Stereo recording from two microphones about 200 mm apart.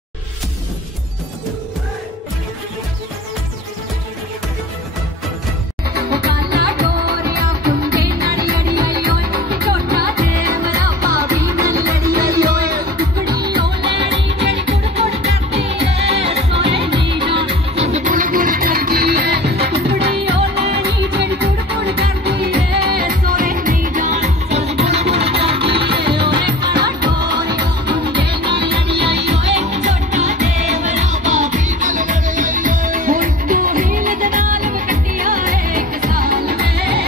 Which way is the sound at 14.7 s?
30° right (ahead or behind).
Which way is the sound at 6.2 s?
55° right (ahead or behind).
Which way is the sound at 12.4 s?
50° right (ahead or behind).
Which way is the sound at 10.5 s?
15° right (ahead or behind).